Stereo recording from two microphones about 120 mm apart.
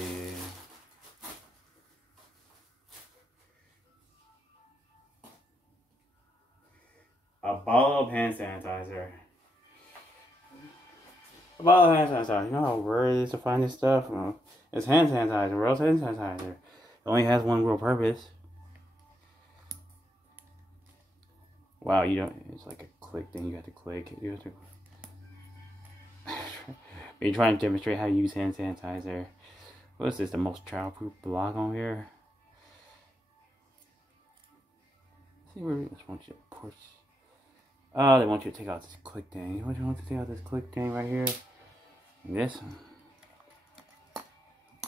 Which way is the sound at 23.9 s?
15° left (ahead or behind).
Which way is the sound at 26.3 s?
10° left (ahead or behind).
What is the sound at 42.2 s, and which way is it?
Speech, 15° right (ahead or behind).